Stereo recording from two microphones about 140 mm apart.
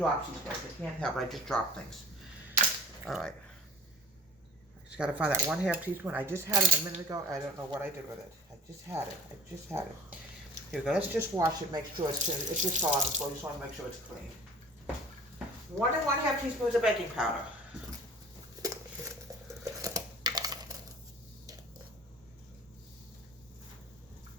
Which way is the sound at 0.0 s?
5° left (ahead or behind).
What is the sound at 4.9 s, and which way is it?
Speech, 10° right (ahead or behind).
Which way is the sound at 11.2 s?
25° right (ahead or behind).